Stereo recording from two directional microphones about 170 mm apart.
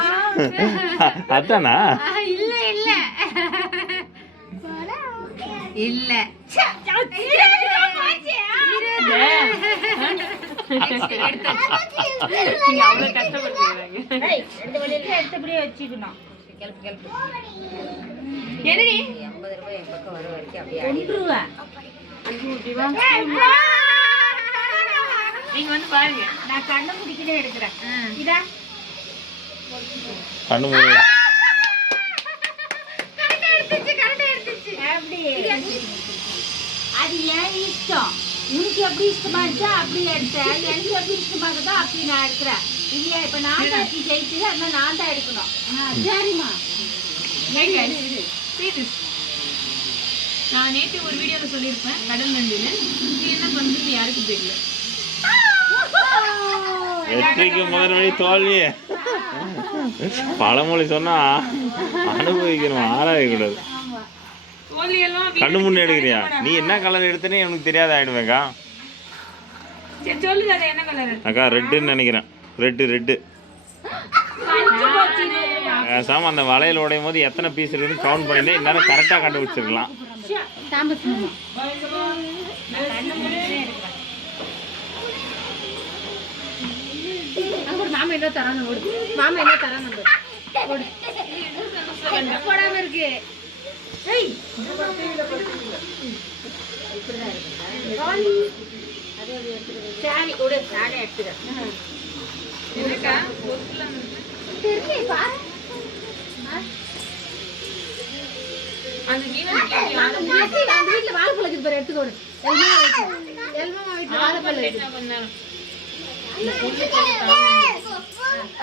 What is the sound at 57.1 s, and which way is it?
Speech, 25° left (ahead or behind).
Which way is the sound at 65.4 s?
15° left (ahead or behind).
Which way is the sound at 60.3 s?
15° left (ahead or behind).